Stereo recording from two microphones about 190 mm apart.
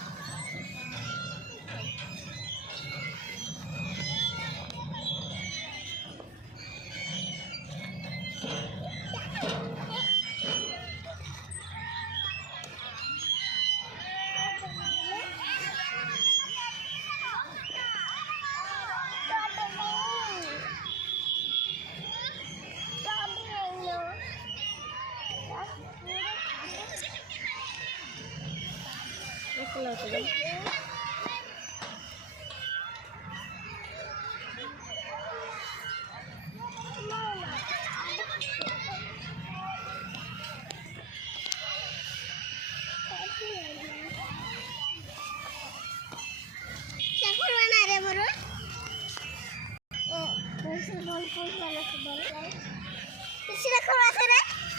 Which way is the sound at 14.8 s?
65° left (ahead or behind).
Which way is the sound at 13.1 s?
60° left (ahead or behind).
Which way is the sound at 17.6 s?
35° left (ahead or behind).